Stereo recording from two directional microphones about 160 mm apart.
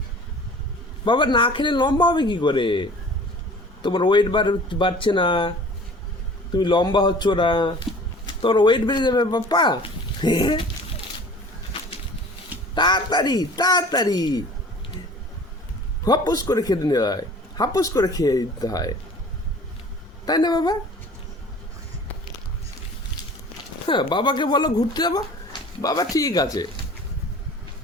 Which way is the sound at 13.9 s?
25° left (ahead or behind).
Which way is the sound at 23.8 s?
30° left (ahead or behind).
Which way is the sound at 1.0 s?
30° left (ahead or behind).